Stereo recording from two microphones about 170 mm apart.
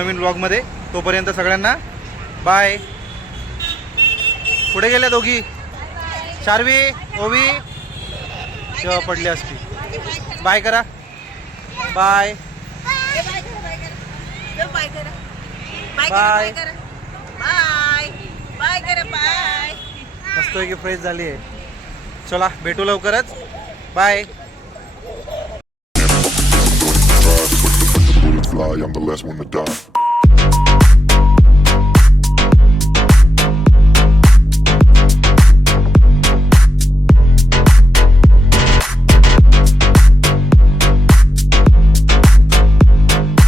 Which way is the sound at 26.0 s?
Centre (ahead or behind).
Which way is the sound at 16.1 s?
15° right (ahead or behind).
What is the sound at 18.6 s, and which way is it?
Speech, 30° left (ahead or behind).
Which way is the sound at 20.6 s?
15° right (ahead or behind).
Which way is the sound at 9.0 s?
25° left (ahead or behind).